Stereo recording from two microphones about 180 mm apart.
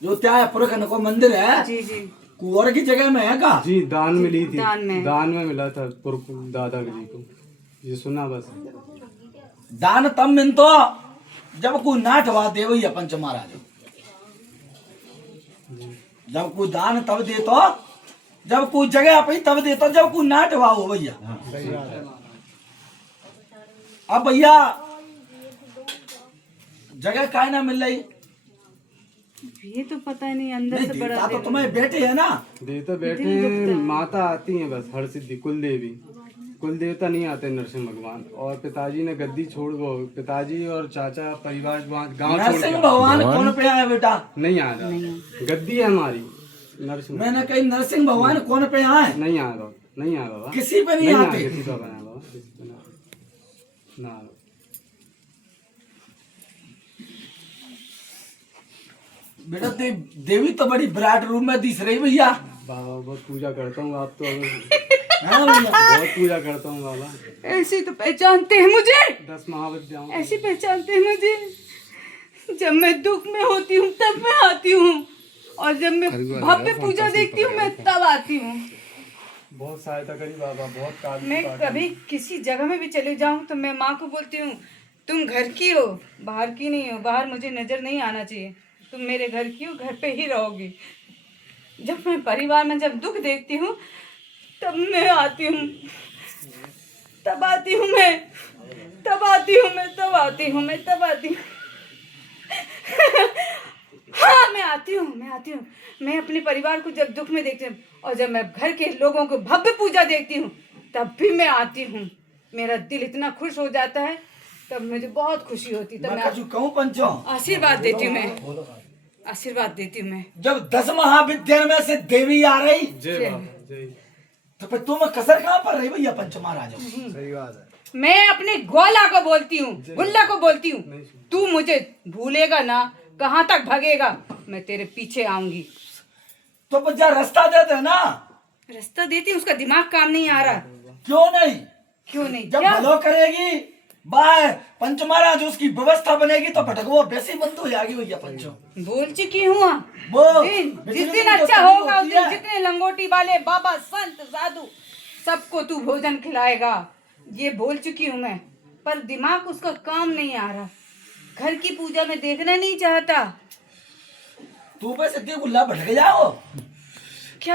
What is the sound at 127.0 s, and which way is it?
Speech, 5° right (ahead or behind).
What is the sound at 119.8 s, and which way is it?
A woman's voice, 60° left (ahead or behind).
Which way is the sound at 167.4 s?
70° left (ahead or behind).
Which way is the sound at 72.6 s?
15° left (ahead or behind).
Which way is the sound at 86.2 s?
10° left (ahead or behind).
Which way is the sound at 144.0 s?
10° left (ahead or behind).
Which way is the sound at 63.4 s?
5° left (ahead or behind).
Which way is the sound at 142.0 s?
15° left (ahead or behind).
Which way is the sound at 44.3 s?
75° left (ahead or behind).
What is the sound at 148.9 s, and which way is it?
A woman's voice, 45° left (ahead or behind).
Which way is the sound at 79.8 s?
5° left (ahead or behind).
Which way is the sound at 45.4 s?
5° left (ahead or behind).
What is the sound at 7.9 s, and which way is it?
A man's voice, 20° left (ahead or behind).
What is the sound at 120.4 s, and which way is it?
Speech, 20° left (ahead or behind).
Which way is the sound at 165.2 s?
40° right (ahead or behind).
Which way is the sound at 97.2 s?
10° left (ahead or behind).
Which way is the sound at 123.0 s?
60° left (ahead or behind).